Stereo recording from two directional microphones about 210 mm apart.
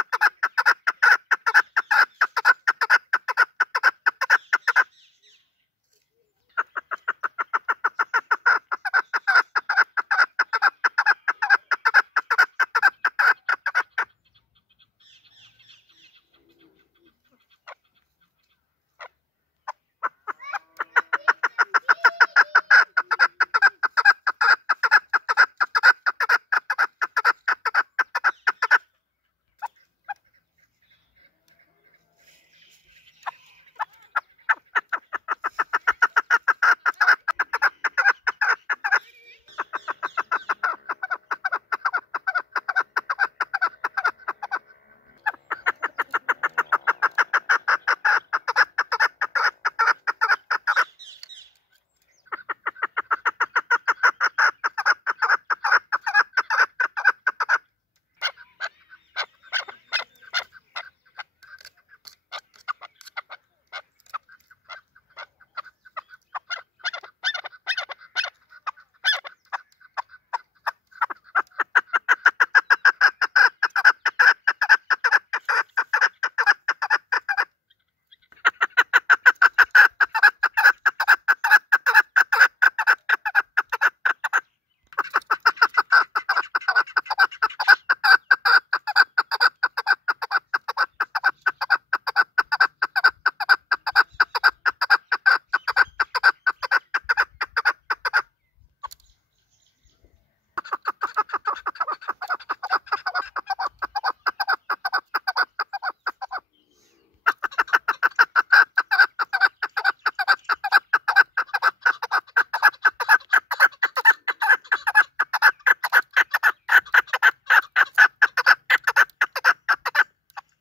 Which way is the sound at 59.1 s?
10° right (ahead or behind).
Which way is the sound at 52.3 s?
10° right (ahead or behind).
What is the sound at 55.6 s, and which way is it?
Fowl, 10° right (ahead or behind).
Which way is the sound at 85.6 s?
5° right (ahead or behind).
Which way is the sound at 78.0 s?
5° right (ahead or behind).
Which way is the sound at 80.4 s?
5° right (ahead or behind).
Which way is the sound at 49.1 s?
15° left (ahead or behind).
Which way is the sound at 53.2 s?
10° left (ahead or behind).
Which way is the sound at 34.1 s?
Centre (ahead or behind).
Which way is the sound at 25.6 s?
5° right (ahead or behind).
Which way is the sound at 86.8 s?
10° right (ahead or behind).